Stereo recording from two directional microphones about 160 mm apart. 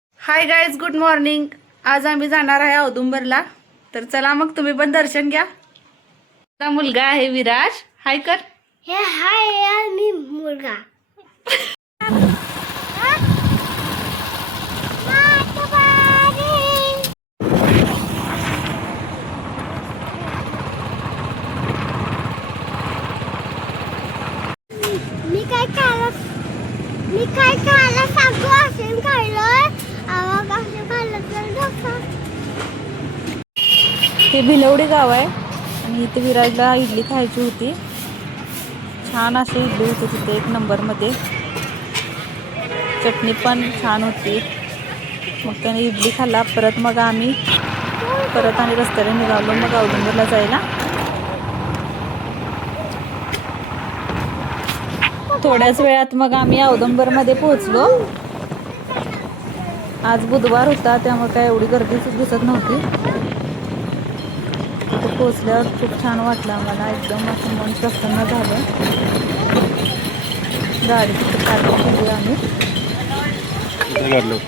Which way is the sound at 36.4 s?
20° right (ahead or behind).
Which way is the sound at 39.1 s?
15° right (ahead or behind).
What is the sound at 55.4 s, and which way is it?
Speech, 40° right (ahead or behind).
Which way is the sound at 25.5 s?
Centre (ahead or behind).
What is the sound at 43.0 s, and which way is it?
Speech, 15° right (ahead or behind).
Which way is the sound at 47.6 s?
Centre (ahead or behind).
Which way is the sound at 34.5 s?
20° right (ahead or behind).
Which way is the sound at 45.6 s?
15° right (ahead or behind).